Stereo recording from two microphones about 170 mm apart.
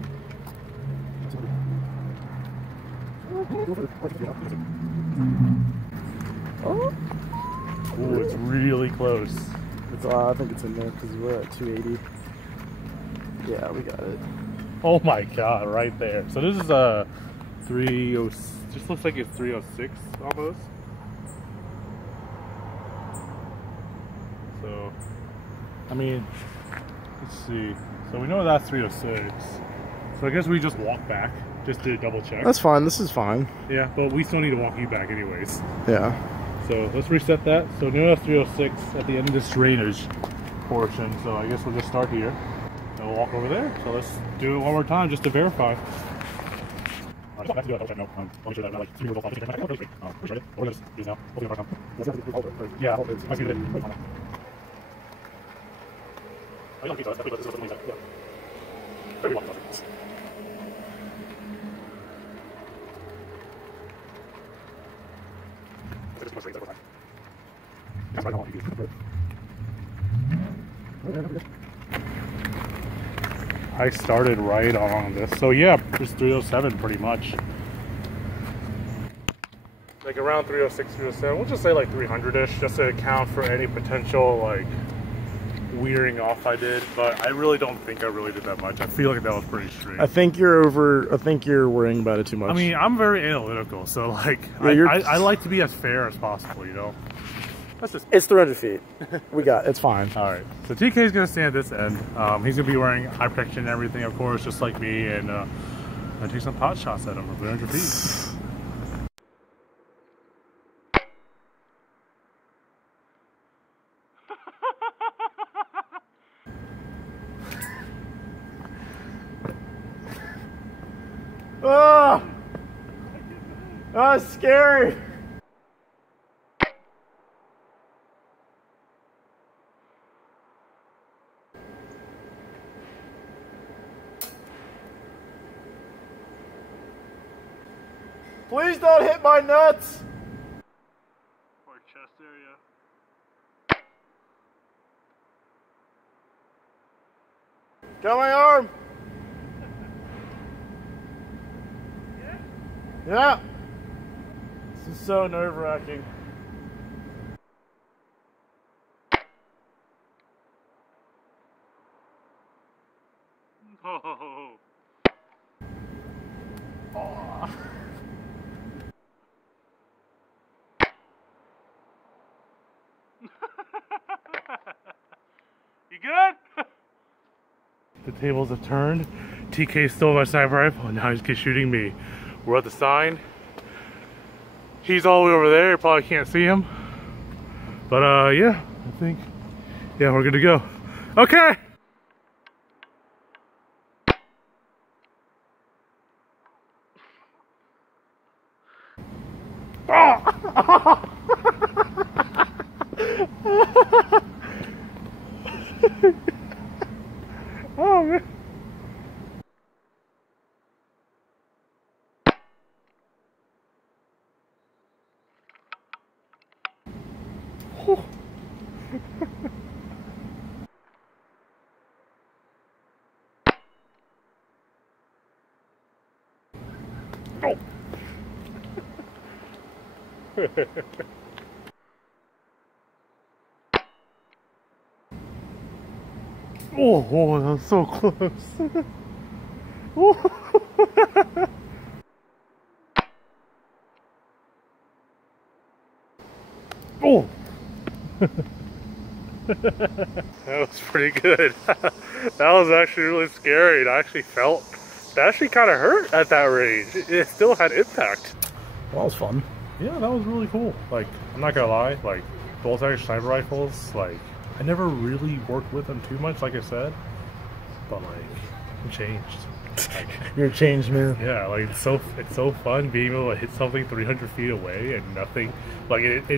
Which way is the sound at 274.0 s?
20° left (ahead or behind).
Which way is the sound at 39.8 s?
Centre (ahead or behind).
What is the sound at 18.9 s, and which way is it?
Speech, 5° left (ahead or behind).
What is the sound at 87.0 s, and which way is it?
Speech, 15° left (ahead or behind).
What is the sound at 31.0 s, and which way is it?
Speech, 65° right (ahead or behind).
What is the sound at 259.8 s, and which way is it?
Speech, 20° left (ahead or behind).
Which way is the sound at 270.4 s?
5° right (ahead or behind).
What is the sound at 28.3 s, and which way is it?
Speech, 25° left (ahead or behind).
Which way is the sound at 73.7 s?
20° left (ahead or behind).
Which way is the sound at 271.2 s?
20° left (ahead or behind).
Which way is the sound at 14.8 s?
30° left (ahead or behind).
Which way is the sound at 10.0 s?
25° right (ahead or behind).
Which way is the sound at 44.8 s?
35° right (ahead or behind).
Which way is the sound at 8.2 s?
25° left (ahead or behind).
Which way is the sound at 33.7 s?
75° right (ahead or behind).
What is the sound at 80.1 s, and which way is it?
Speech, 10° left (ahead or behind).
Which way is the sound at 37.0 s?
60° right (ahead or behind).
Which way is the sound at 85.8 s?
60° left (ahead or behind).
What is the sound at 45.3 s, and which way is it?
Speech, 50° right (ahead or behind).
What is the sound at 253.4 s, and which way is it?
Speech, 5° left (ahead or behind).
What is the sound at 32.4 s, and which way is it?
Speech, centre (ahead or behind).